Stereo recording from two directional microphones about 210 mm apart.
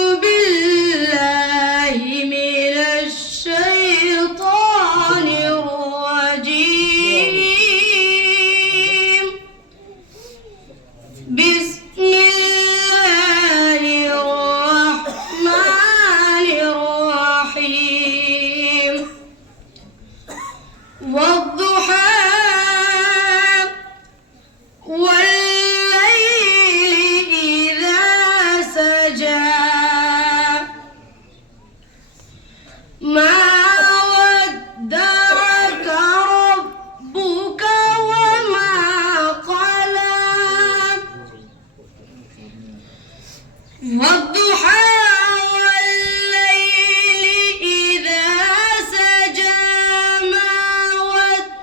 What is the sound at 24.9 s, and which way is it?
Child singing, 5° right (ahead or behind).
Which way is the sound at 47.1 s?
45° right (ahead or behind).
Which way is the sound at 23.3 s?
50° right (ahead or behind).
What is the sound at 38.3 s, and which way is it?
Singing, 5° right (ahead or behind).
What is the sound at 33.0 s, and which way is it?
Female singing, 25° left (ahead or behind).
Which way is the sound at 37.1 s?
5° left (ahead or behind).